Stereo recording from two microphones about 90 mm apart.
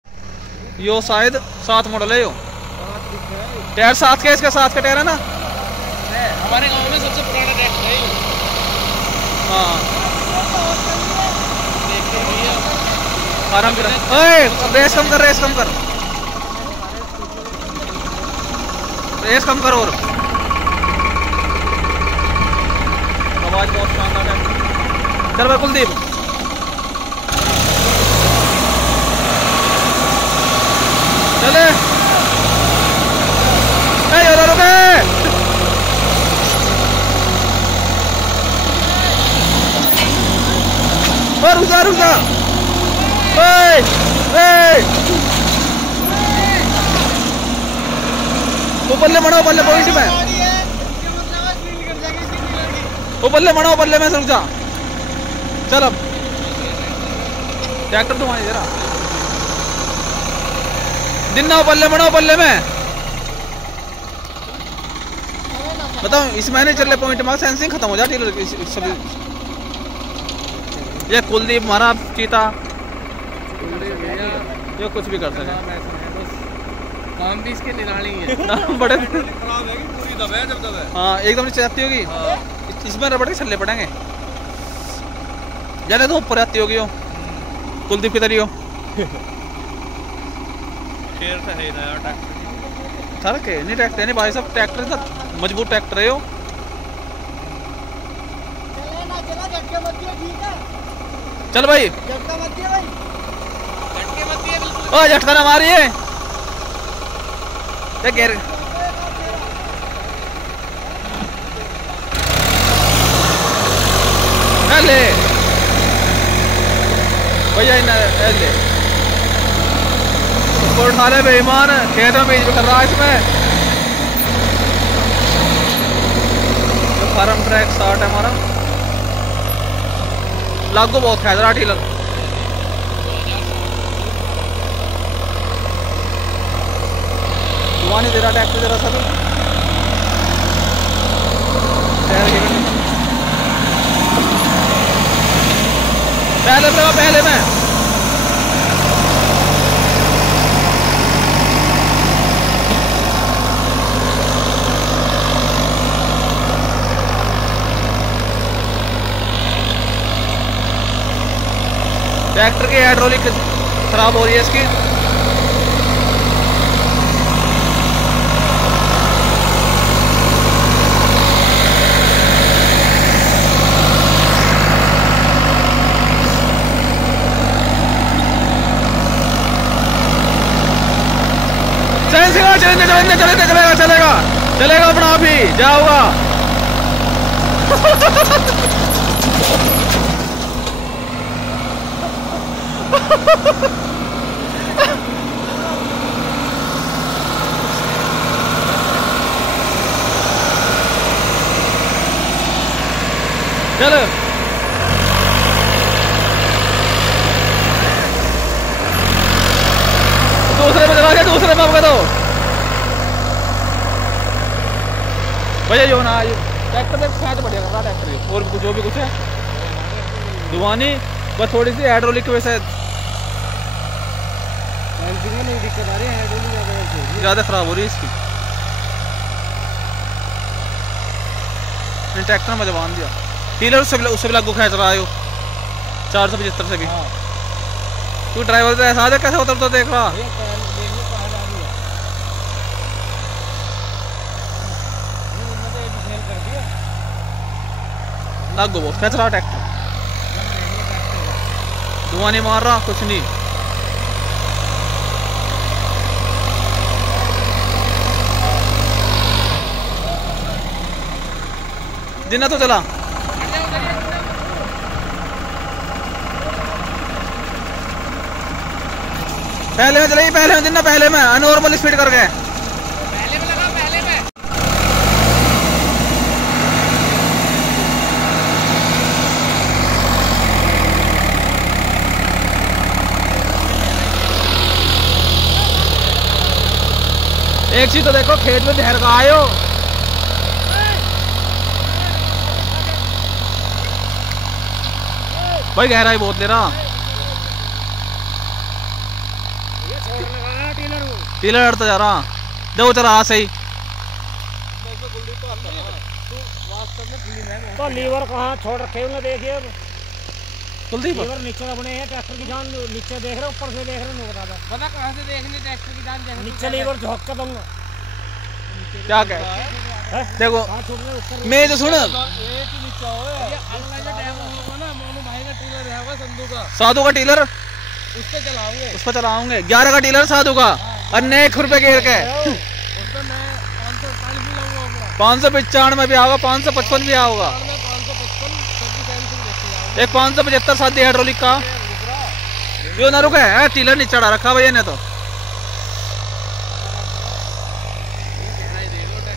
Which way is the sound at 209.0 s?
20° right (ahead or behind).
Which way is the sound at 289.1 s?
15° left (ahead or behind).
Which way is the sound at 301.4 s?
5° left (ahead or behind).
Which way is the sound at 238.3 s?
5° left (ahead or behind).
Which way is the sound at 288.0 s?
20° left (ahead or behind).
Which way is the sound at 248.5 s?
10° left (ahead or behind).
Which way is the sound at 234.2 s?
5° right (ahead or behind).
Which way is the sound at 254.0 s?
15° left (ahead or behind).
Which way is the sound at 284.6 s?
35° left (ahead or behind).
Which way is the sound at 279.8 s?
80° left.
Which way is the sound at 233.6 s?
20° left (ahead or behind).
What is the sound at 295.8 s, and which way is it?
Speech, 10° left (ahead or behind).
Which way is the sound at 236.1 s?
Centre (ahead or behind).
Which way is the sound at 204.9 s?
20° right (ahead or behind).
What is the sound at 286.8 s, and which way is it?
Vehicle, 70° left (ahead or behind).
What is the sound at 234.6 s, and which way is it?
Speech, 5° left (ahead or behind).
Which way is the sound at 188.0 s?
10° left (ahead or behind).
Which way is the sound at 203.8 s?
5° left (ahead or behind).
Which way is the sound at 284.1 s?
10° left (ahead or behind).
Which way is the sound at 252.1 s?
5° left (ahead or behind).